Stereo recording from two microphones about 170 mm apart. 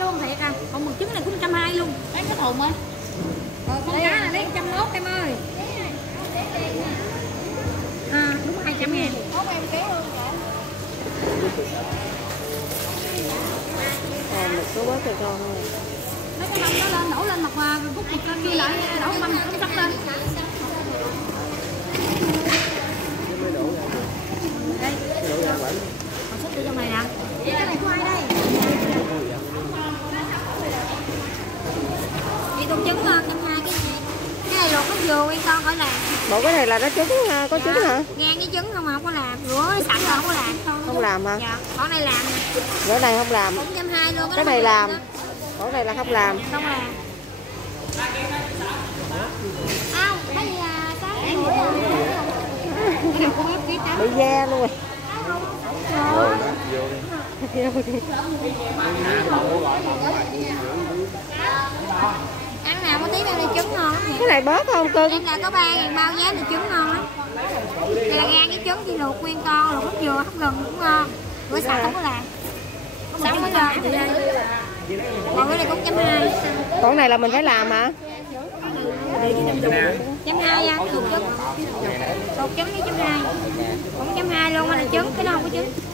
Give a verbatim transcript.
Không thiệt à, còn một trứng này cũng một trăm hai mươi luôn. Bán cái thùng ơi. Rồi con cá là lấy một trăm mốt em ơi. À, đúng hai trăm ngàn. Mốt em kéo luôn vậy. À, một số bớt cho con thôi. Lấy cái mâm nó lên, đổ lên mặt mà phút một kia lại đổ mâm cũng sắp lên. Đây. Còn xúc đi trong này nè. Cái này của ai đây? Chị tôm trứng một trăm hai mươi cái gì? Cái này luộc không vừa yên con khỏi làm. Bộ cái này là nó trứng có dạ. Trứng hả? Ngang với trứng không mà không có làm. Rửa sẵn rồi không có làm không. Không làm hả? Dạ. Con này làm nè. Cái này không làm. một trăm hai mươi luôn. Cái này làm. Cái này là không làm. Không làm. Không, cái gì à sáng bị da luôn rồi. Ăn nào có tí bao nhiêu trứng ngon lắm. Cái này bớt không cưng? Em là có ba ngàn bao giá thì trứng ngon lắm. Đây là gan với trứng chỉ luộc nguyên con, luộc hấp dừa, hấp gừng cũng ngon. Bữa sạch không có làm. Xong mới làm thì đây. Còn cái này cũng một trăm hai mươi. Con này là mình phải làm hả? một trăm hai mươi nha, luộc trứng. Luộc trứng với một trăm hai mươi. Cũng một trăm hai mươi luôn, cái này trứng, cái đó không có trứng.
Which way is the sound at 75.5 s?
20° left (ahead or behind).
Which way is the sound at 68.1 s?
15° left (ahead or behind).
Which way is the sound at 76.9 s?
50° left (ahead or behind).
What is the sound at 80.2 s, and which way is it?
Speech, 30° left (ahead or behind).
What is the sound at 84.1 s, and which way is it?
Speech, 5° right (ahead or behind).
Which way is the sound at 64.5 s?
20° left (ahead or behind).